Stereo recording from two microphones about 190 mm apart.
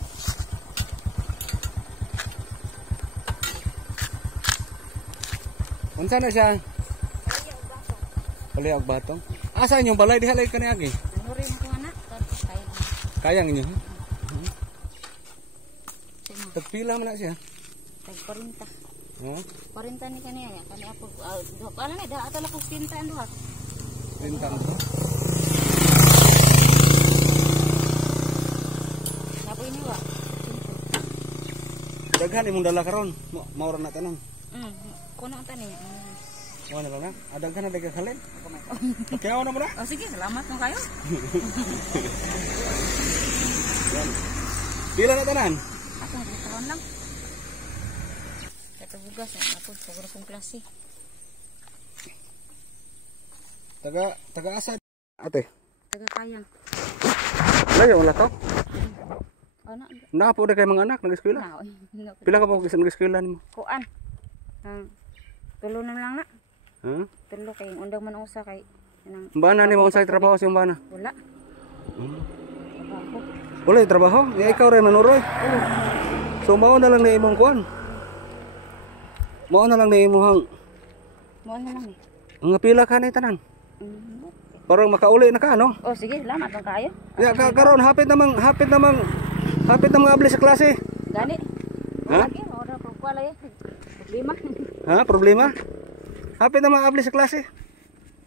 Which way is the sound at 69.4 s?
50° right (ahead or behind).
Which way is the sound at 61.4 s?
20° left (ahead or behind).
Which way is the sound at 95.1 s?
40° right (ahead or behind).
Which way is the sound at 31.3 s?
15° left (ahead or behind).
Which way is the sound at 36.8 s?
45° right (ahead or behind).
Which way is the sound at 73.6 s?
45° right (ahead or behind).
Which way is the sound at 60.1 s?
50° right (ahead or behind).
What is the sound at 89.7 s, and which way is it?
Speech, 40° right (ahead or behind).